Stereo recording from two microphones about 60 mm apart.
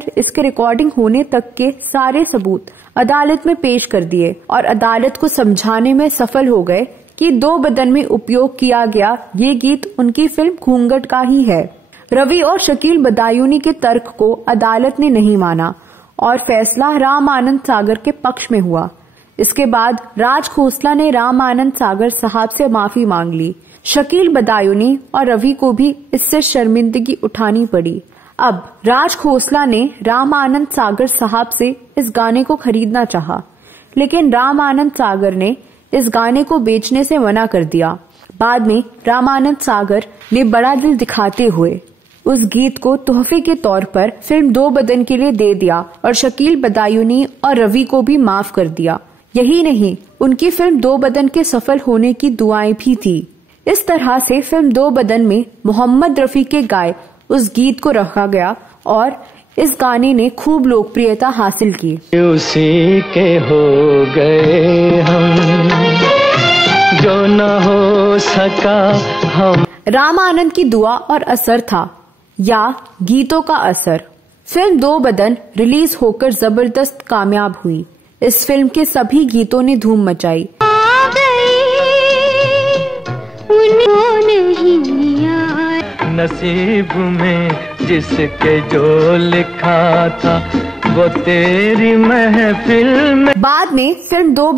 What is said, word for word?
इसके रिकॉर्डिंग होने तक के सारे सबूत अदालत में पेश कर दिए और अदालत को समझाने में सफल हो गए कि दो बदन में उपयोग किया गया ये गीत उनकी फिल्म घूंघट का ही है। रवि और शकील बदायूनी के तर्क को अदालत ने नहीं माना और फैसला राम आनंद सागर के पक्ष में हुआ। इसके बाद राज खोसला ने राम आनंद सागर साहब से माफी मांग ली। शकील बदायूनी और रवि को भी इससे शर्मिंदगी उठानी पड़ी। अब राज खोसला ने राम आनंद सागर साहब से इस गाने को खरीदना चाहा, लेकिन राम आनंद सागर ने इस गाने को बेचने से मना कर दिया। बाद में राम आनंद सागर ने बड़ा दिल दिखाते हुए उस गीत को तोहफे के तौर पर फिल्म दो बदन के लिए दे दिया और शकील बदायूनी और रवि को भी माफ कर दिया। यही नहीं, उनकी फिल्म दो बदन के सफल होने की दुआएं भी थी। इस तरह से फिल्म दो बदन में मोहम्मद रफी के गाए उस गीत को रखा गया और इस गाने ने खूब लोकप्रियता हासिल की। उसी के हो गए हम, जो न हो सका हम। राम आनंद की दुआ और असर था या गीतों का असर। फिल्म दो बदन रिलीज होकर जबरदस्त कामयाब हुई। इस फिल्म के सभी गीतों ने धूम मचाई। नसीब में जिसके जो लिखा था वो तेरी महफिल में। बाद में फिल्म दो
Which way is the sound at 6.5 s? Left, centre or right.
Right.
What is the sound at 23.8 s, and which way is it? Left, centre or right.
A woman's voice, right.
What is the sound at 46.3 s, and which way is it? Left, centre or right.
Speech, right.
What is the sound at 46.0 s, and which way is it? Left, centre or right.
A woman's voice, centre.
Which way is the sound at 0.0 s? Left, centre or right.
Right.